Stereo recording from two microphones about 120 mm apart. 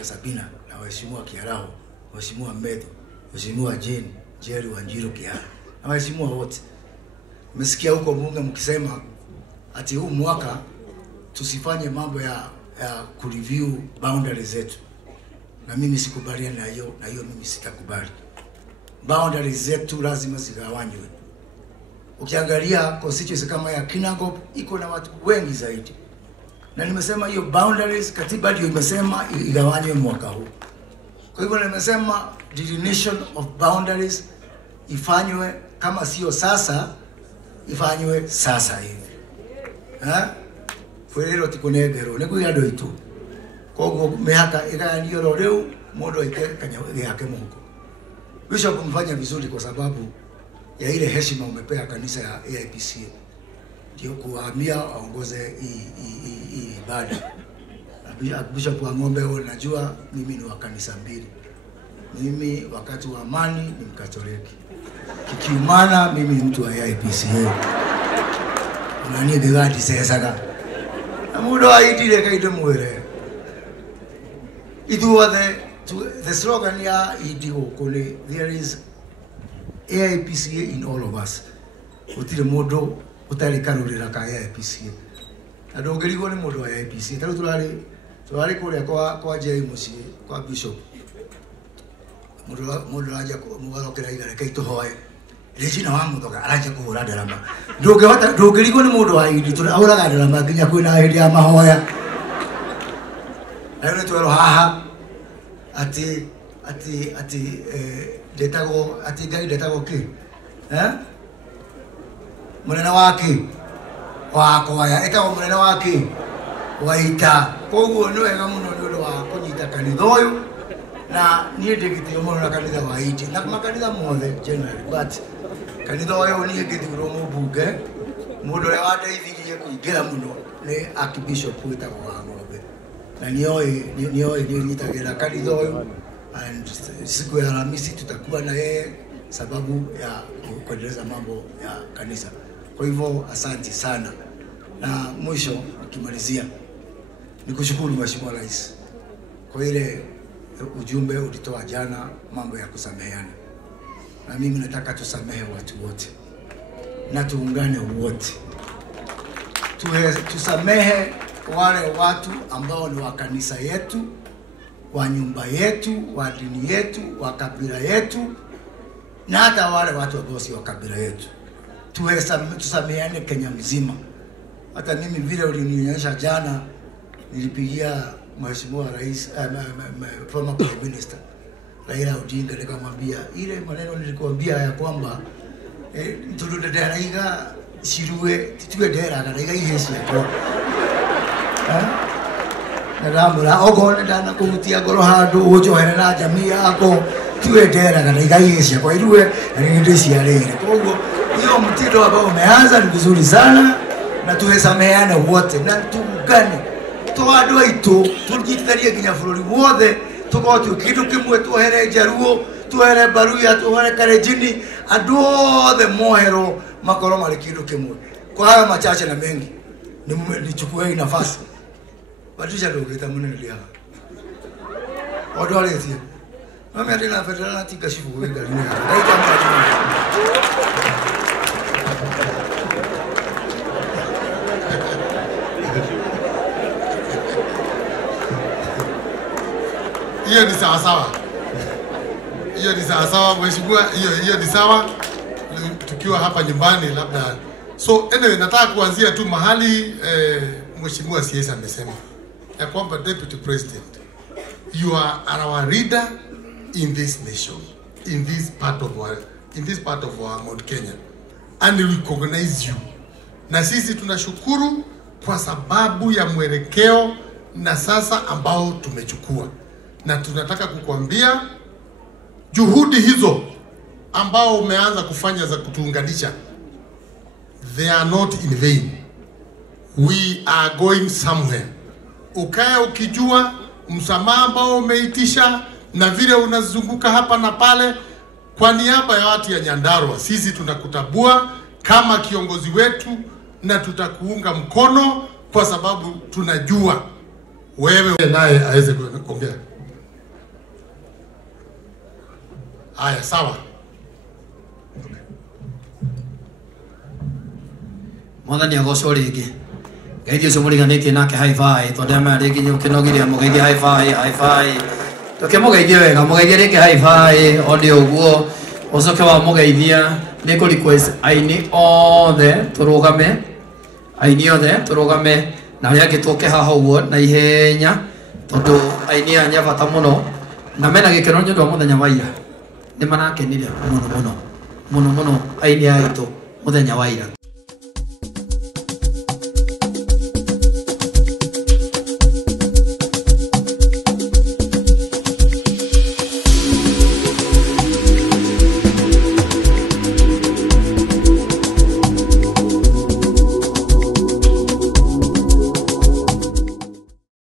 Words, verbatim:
Sabina na waheshimiwa Kiarao, waheshimiwa Medo, waheshimiwa Jane, Jerry Wanjiru Kiara, na waheshimiwa wote. Mmesikia huko bunge mkisema ati huu mwaka tusifanye mambo ya ya kureview boundaries zetu. Na mimi sikubaliana na hiyo, na hiyo mimi sitakubali. Boundaries zetu lazima zigawanywe. Ukiangalia constituency kama ya Kinangop iko na watu wengi zaidi. Na nimesema hiyo boundaries katiba ndio imesema igawanywe mwaka huu. Kwa hivyo nimesema delineation of boundaries ifanywe kama sio sasa, ifanywe sasa hivi. Ha? Fwelero tikunegero niko yado itu. Kwa mehaka igani leo modo ike kanyawe yake Mungu. Bishop mfanya vizuri kwa sababu ya ile heshima umepea kanisa ya A I P C. Ndio kuhamia aongoze hii ibada. Bishop wa Ng'ombe unajua mimi ni wa kanisa mbili. Mimi wakati wa amani ni Mkatoliki. Kikiumana mimi ni mtu wa A I P C. Unani bigati sasa. Amudo aidile kaide muere. Itu wade the slogan ya idigo kole there is A I P C in all of us. Utile modo utali karurira ka A I P C. Adongerigo ni modo A I P C. Taru tulali tulali kule kwa kwa J Musi kwa Bishop. Modo modo aja ko muwalo kira igara kaito hoye. Regina wangu toka alaja kuhura darama. Doge wata dogerigo ni modo aidi tula ahura darama kinya kwina hedi ya mahoya. Ayo tuwero haha ati ati ati eh detago ati gari detago ki eh munena waki wako ya eka munena waki waita koguo no ega muno ni ndo wa kunyita kanitha uyu na nie ndigitio muno na kanitha wa iti na makanitha mothe generally but kanitha uyu nie ngithuro mubunge mundu ria wateithirie kuingira muno ni Archbishop witagwo wa Ng'ombe na nioi nioi ni nyitagira kanitha uyu and siku ya Alhamisi tutakuwa na yeye sababu ya kuendeleza mambo ya kanisa. Kwa hivyo asante sana. Na mwisho nikimalizia nikushukuru Mheshimiwa Rais kwa ile ujumbe ulitoa jana mambo ya kusameheana. Na mimi nataka tusamehe watu wote. Na tuungane wote. Tusamehe wale watu ambao ni wa kanisa yetu, wa nyumba yetu, wa dini yetu, wa kabila yetu, na hata wale watu ambao si wa kabila yetu. Tusameheane Kenya mzima. Hata mimi vile ulinionyesha jana nilipigia Mheshimiwa Rais, uh, former Prime Minister Raila Odinga nikamwambia ile maneno nilikwambia ya kwamba eh mtoto dada iga sirue titwe dera kana iga ihesi to eh ndamura ogone ndana kutia goro handu ujohere na jamii yako tiwe dera kana iga ihesi kwa irue ni ndisi ya leo kwa hiyo hiyo mtindo ambao umeanza ni vizuri sana na tuhesameane wote na tugane toado itu tujitarie kinya fulori wote tukotu kitu kimwe tuhere jaruo tuhere baruya tuhere karejini ado the mohero makoro mali kitu kimwe kwa haya machache na mengi nichukue nafasi badisha ndio kitamune nilia odo aleti mimi hata na federal tika shifu wenga ni hiyo ni sawa sawa. Hiyo ni sawa sawa mheshimiwa, hiyo hiyo ni sawa tukiwa hapa nyumbani labda. So anyway nataka kuanzia tu mahali eh, mheshimiwa C S amesema ya kwamba deputy president you are our leader in this nation, in this part of our in this part of our Mount Kenya, and we recognize you. Na sisi tunashukuru kwa sababu ya mwelekeo na sasa ambao tumechukua. Na tunataka kukuambia juhudi hizo ambao umeanza kufanya za kutuunganisha, they are not in vain. We are going somewhere. Ukaya ukijua msamaha ambao umeitisha na vile unazunguka hapa na pale, kwa niaba ya watu ya Nyandarua sisi tunakutabua kama kiongozi wetu na tutakuunga mkono kwa sababu tunajua wewe naye aweze kuongea. Haya sawa. Mwana ni agocwo ringi. Ngeithio cio muriganĩtie nake high five tondu ama ringi nyukinogiria mugeithia high five high five. Toke mugeithia wega mugeithia ringi high five oni uguo ucoke wa mugeithia ni ku request aini othe turugame aini othe turugame na yake toke haha uguo na ihenya tondu aini anya bata muno na mena gikeno nyu ndo muthenya wa ira ni manakenire muno muno muno muno aini aitu muthenya wa ira.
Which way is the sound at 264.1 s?
25° right (ahead or behind).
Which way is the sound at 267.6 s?
25° right (ahead or behind).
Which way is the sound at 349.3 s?
Centre (ahead or behind).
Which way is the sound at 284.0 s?
25° right (ahead or behind).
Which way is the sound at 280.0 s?
25° right (ahead or behind).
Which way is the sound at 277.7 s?
25° right (ahead or behind).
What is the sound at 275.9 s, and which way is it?
Speech, 25° right (ahead or behind).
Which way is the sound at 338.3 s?
Centre (ahead or behind).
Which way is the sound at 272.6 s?
25° right (ahead or behind).